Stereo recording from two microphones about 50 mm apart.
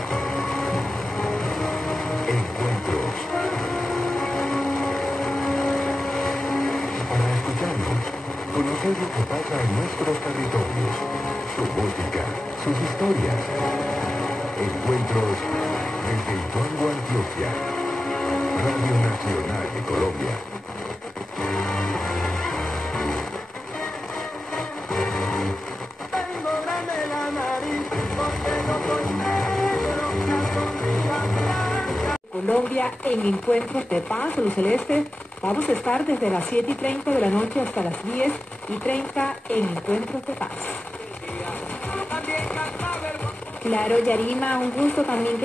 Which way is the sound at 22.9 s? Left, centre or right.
Centre.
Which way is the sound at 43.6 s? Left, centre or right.
Left.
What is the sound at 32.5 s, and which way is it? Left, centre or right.
Speech, left.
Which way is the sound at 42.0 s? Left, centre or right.
Left.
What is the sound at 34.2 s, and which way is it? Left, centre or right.
Speech, left.